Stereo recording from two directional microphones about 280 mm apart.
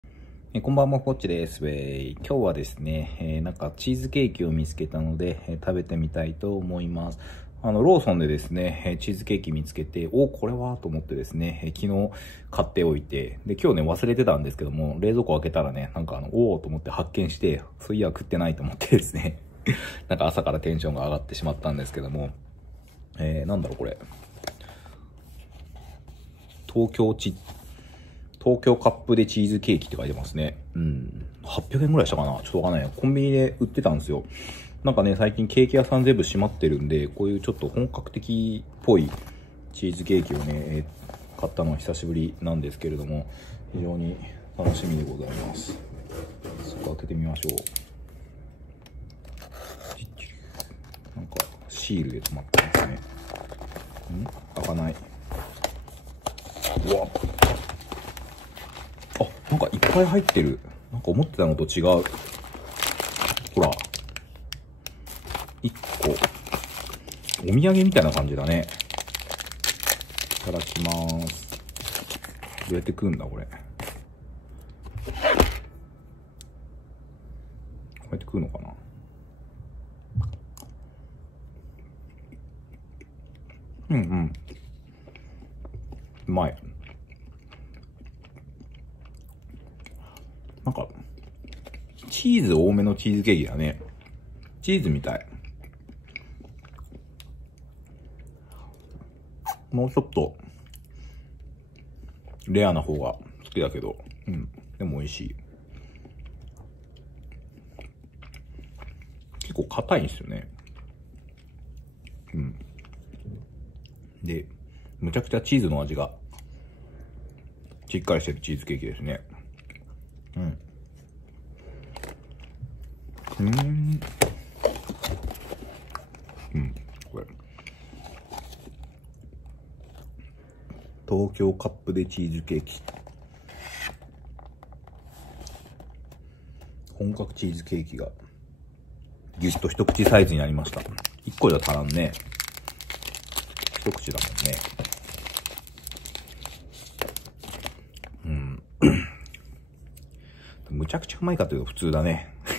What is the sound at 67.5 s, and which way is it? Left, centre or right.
Speech, centre.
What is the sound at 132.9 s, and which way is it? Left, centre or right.
Scrape, left.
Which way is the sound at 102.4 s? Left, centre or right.
Centre.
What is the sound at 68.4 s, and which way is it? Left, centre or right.
Crumpling, centre.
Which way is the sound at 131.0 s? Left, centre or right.
Centre.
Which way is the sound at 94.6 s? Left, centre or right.
Centre.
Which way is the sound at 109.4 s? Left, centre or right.
Centre.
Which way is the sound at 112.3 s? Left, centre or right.
Centre.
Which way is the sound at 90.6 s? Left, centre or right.
Centre.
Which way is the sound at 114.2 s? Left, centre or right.
Centre.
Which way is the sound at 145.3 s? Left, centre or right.
Centre.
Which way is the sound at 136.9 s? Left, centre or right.
Centre.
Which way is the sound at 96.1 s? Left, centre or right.
Centre.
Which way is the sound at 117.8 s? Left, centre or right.
Centre.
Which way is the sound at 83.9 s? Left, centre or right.
Centre.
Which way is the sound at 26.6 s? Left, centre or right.
Centre.